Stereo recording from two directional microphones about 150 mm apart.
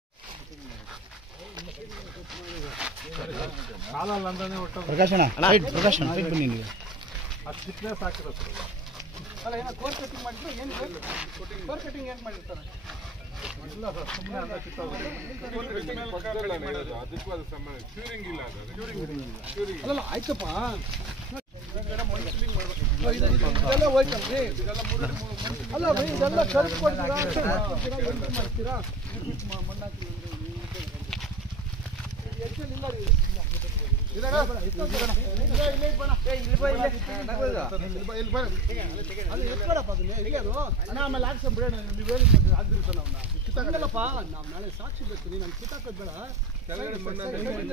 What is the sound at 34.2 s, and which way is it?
Speech, 5° right (ahead or behind).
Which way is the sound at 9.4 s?
5° right (ahead or behind).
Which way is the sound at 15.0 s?
15° right (ahead or behind).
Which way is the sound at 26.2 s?
15° right (ahead or behind).